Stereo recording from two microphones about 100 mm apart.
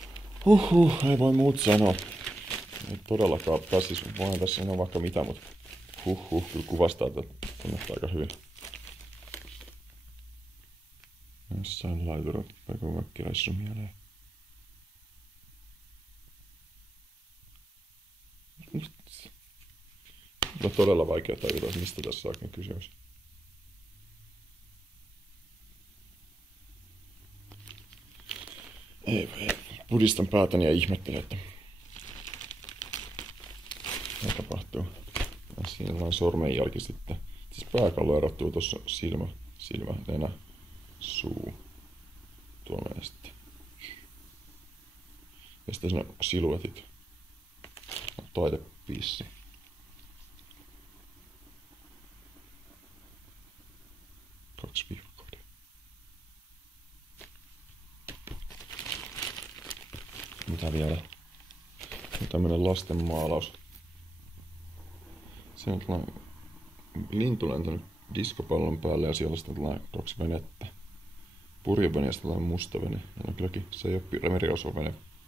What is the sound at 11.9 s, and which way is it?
Speech, 30° right (ahead or behind).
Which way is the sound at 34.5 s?
Centre (ahead or behind).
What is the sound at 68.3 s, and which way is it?
Speech, 25° right (ahead or behind).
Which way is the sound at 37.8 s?
30° right (ahead or behind).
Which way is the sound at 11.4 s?
15° right (ahead or behind).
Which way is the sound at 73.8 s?
35° right (ahead or behind).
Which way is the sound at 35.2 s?
Centre (ahead or behind).